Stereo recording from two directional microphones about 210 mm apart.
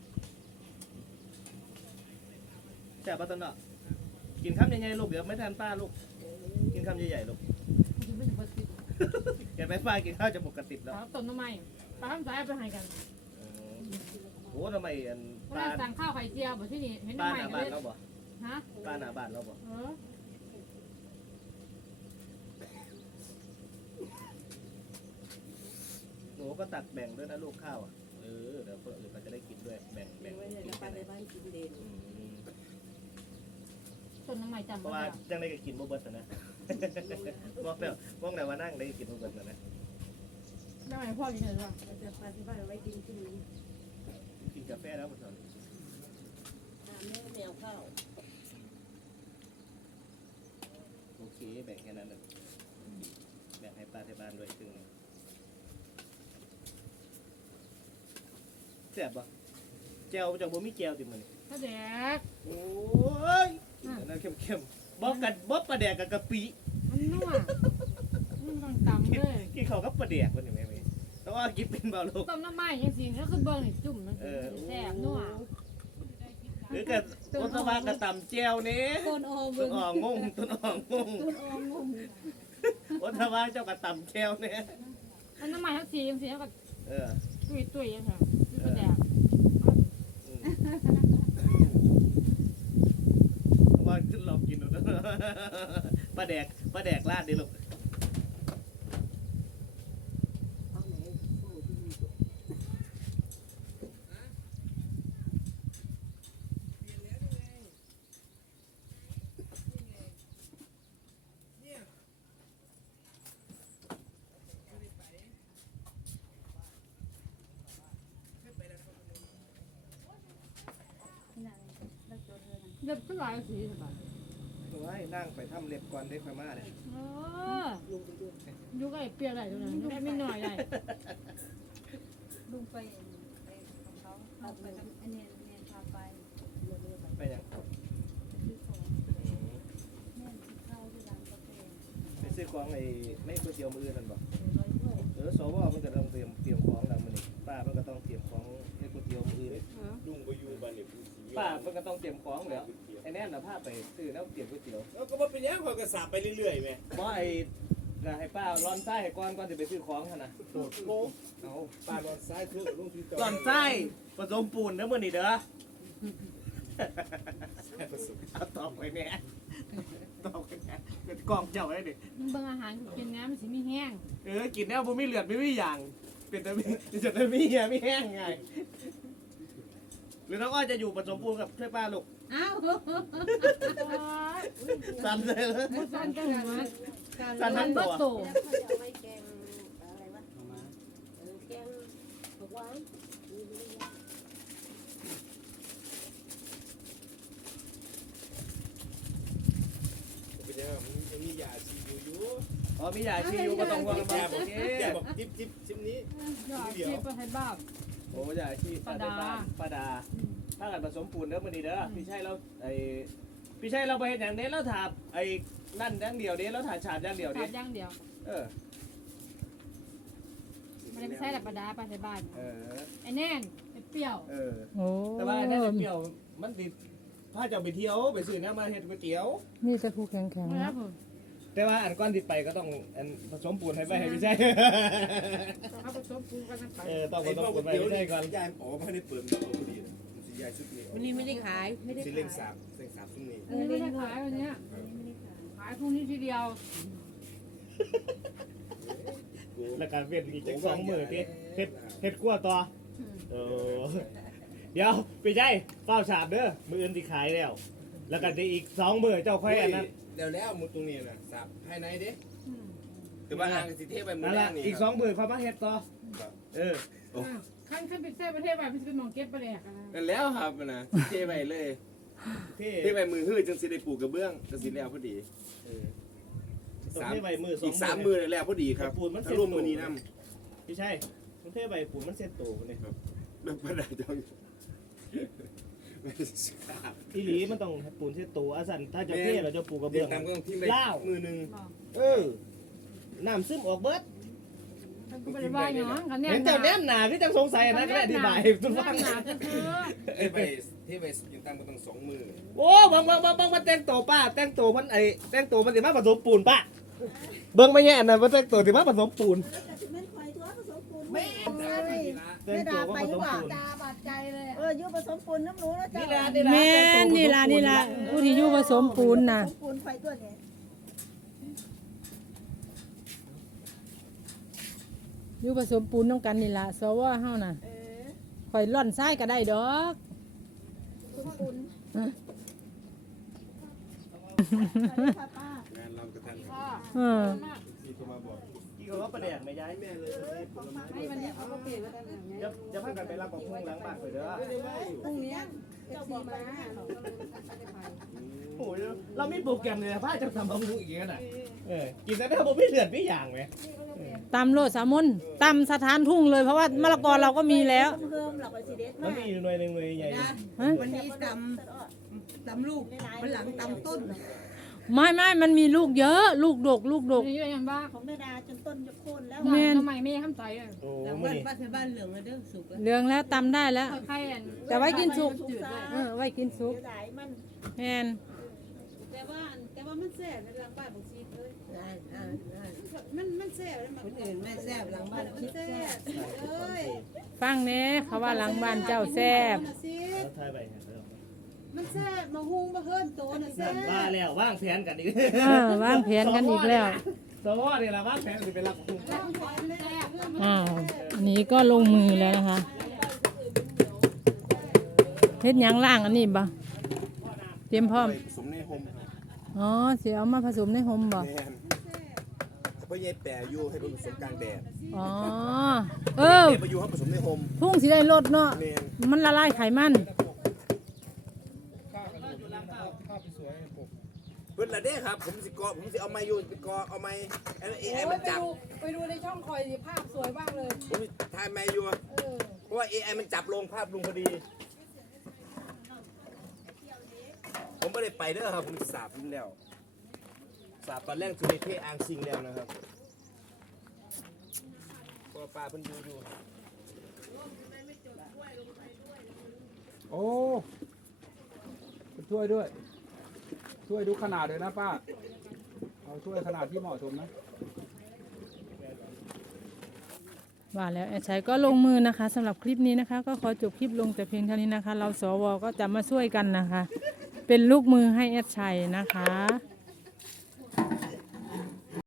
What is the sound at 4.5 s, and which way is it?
Speech, 5° right (ahead or behind).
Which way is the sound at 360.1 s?
50° right (ahead or behind).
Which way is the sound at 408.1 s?
15° left (ahead or behind).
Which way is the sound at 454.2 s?
15° right (ahead or behind).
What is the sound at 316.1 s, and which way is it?
Speech, 40° right (ahead or behind).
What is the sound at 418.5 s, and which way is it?
Speech, 15° left (ahead or behind).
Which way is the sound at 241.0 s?
55° right (ahead or behind).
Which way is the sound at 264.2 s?
55° right (ahead or behind).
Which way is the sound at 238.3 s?
40° left (ahead or behind).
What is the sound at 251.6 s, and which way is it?
A man's voice, 40° right (ahead or behind).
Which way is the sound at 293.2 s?
40° right (ahead or behind).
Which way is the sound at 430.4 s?
15° left (ahead or behind).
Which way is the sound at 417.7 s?
15° right (ahead or behind).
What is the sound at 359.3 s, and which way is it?
Speech, 35° right (ahead or behind).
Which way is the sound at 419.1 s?
10° right (ahead or behind).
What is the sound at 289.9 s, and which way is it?
Speech, 45° left (ahead or behind).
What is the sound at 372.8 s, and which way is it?
A woman's voice, 5° right (ahead or behind).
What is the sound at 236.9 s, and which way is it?
Speech, 35° right (ahead or behind).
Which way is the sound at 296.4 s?
40° right (ahead or behind).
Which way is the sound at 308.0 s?
15° left (ahead or behind).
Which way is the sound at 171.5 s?
5° left (ahead or behind).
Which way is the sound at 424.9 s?
15° left (ahead or behind).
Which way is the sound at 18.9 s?
5° right (ahead or behind).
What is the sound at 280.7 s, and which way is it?
Speech, 35° right (ahead or behind).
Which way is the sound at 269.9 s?
5° left (ahead or behind).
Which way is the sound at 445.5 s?
Centre (ahead or behind).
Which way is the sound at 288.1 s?
40° right (ahead or behind).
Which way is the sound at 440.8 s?
10° right (ahead or behind).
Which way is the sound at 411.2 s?
15° left (ahead or behind).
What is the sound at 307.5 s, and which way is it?
Speech, 20° right (ahead or behind).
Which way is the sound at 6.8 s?
5° right (ahead or behind).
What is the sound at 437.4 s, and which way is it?
Speech, 15° left (ahead or behind).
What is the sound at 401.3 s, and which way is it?
Speech, 25° right (ahead or behind).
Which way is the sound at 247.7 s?
40° right (ahead or behind).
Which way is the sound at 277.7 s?
5° left (ahead or behind).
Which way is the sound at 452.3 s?
15° right (ahead or behind).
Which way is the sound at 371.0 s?
50° right (ahead or behind).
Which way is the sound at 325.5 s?
20° right (ahead or behind).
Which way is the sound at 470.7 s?
20° left (ahead or behind).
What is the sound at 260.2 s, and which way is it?
A man's voice, 45° left (ahead or behind).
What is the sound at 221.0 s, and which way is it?
Speech, 10° right (ahead or behind).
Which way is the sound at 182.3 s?
50° right (ahead or behind).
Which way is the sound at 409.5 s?
20° right (ahead or behind).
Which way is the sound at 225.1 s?
20° right (ahead or behind).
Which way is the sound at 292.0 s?
40° right (ahead or behind).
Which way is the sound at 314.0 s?
20° left (ahead or behind).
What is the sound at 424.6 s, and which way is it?
Speech, 10° left (ahead or behind).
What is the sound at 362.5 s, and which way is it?
Speech, 50° right (ahead or behind).